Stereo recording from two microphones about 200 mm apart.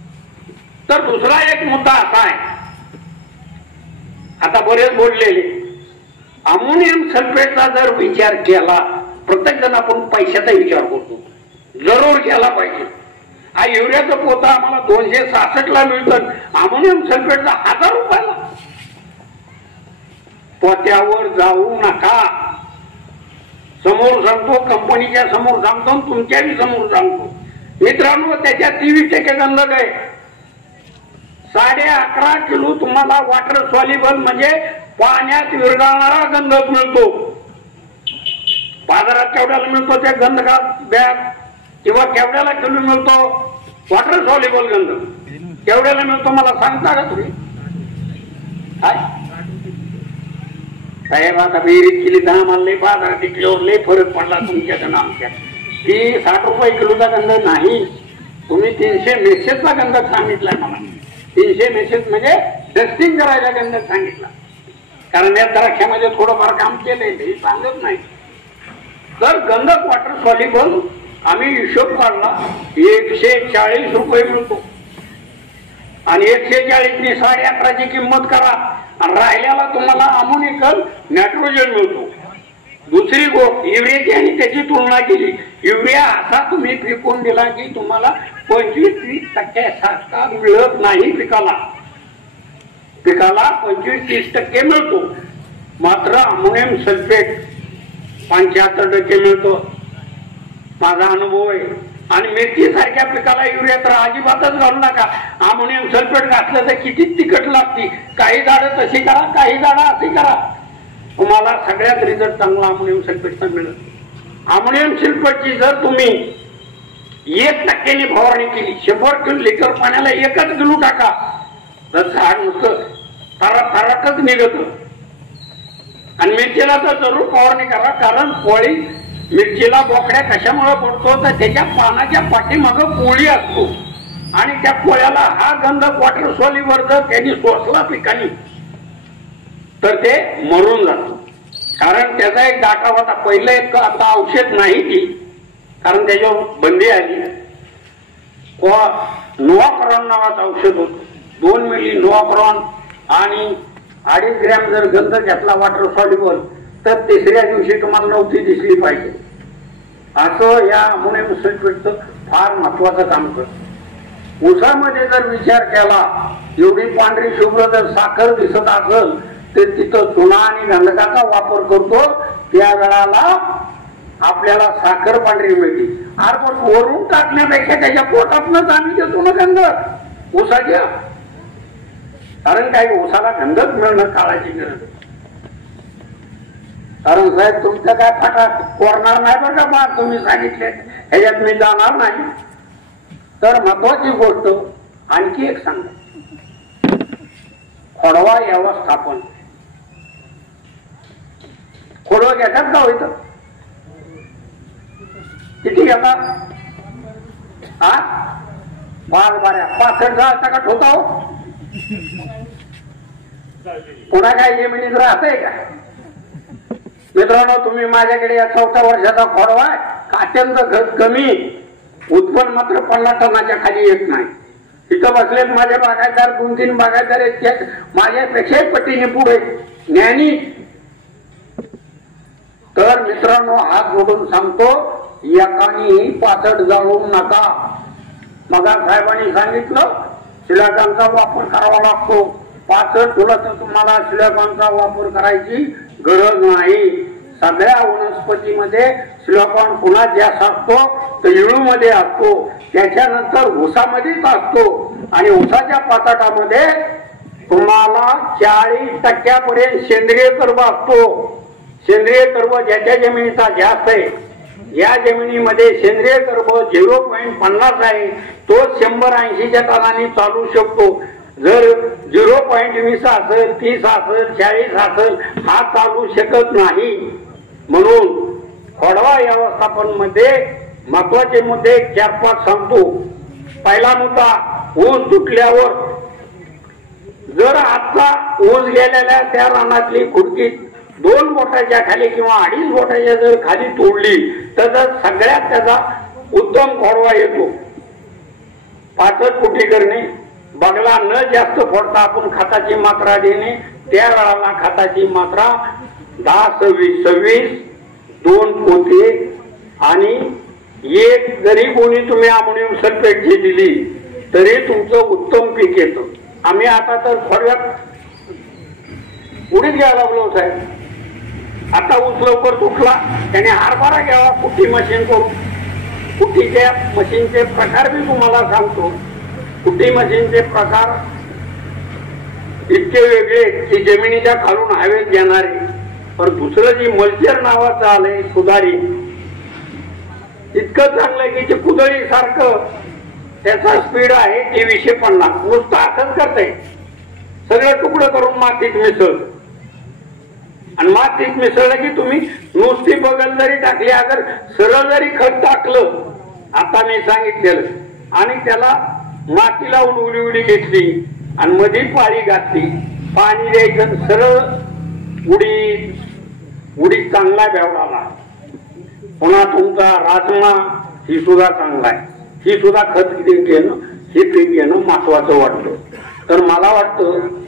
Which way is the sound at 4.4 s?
55° right (ahead or behind).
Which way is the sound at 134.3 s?
50° right (ahead or behind).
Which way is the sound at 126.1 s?
55° right (ahead or behind).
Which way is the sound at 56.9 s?
45° right (ahead or behind).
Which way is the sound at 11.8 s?
55° right (ahead or behind).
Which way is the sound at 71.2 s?
60° right (ahead or behind).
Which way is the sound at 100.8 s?
55° right (ahead or behind).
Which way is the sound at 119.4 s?
55° right (ahead or behind).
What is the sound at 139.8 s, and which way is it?
Speech, 60° right (ahead or behind).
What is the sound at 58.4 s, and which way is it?
A man's voice, 60° right (ahead or behind).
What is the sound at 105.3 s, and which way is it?
A man's voice, 60° right (ahead or behind).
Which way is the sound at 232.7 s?
60° right (ahead or behind).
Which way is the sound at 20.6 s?
55° right (ahead or behind).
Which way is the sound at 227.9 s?
60° right (ahead or behind).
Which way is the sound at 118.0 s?
60° right (ahead or behind).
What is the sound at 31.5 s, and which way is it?
A man's voice, 55° right (ahead or behind).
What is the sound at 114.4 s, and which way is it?
A man's voice, 55° right (ahead or behind).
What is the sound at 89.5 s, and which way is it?
A man's voice, 60° right (ahead or behind).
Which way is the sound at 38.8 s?
55° right (ahead or behind).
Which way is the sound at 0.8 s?
55° right (ahead or behind).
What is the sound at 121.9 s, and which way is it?
A man's voice, 55° right (ahead or behind).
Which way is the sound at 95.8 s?
55° right (ahead or behind).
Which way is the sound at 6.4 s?
60° right (ahead or behind).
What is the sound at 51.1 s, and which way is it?
A man's voice, 55° right (ahead or behind).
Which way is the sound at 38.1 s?
30° right (ahead or behind).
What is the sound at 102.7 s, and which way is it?
A man's voice, 50° right (ahead or behind).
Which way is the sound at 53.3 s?
60° right (ahead or behind).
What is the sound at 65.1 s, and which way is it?
A man's voice, 55° right (ahead or behind).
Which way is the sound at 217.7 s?
60° right (ahead or behind).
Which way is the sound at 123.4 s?
50° right (ahead or behind).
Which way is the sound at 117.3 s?
60° right (ahead or behind).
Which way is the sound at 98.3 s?
55° right (ahead or behind).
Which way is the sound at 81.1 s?
55° right (ahead or behind).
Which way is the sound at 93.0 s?
50° right (ahead or behind).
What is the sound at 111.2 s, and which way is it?
A man's voice, 50° right (ahead or behind).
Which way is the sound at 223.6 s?
60° right (ahead or behind).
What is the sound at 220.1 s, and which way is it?
A man's voice, 60° right (ahead or behind).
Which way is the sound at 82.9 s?
60° right (ahead or behind).